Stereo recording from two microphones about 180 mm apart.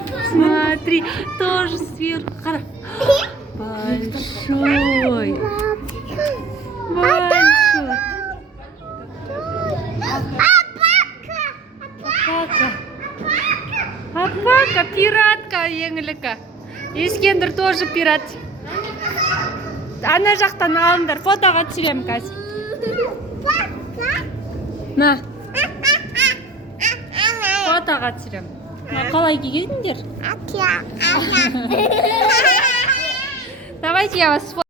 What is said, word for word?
Смотри, тоже сверху. Большой. Большой. Апака. Апака, пиратка еңлікі. Ескендір тоже пират. Ана жақтан алыңдар, фотоға түсірем қазір. На. Фотоға түсірем. Қалай келгендер? Давайте я вас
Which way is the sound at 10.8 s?
35° right (ahead or behind).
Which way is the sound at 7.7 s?
25° left (ahead or behind).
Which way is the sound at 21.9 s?
15° left (ahead or behind).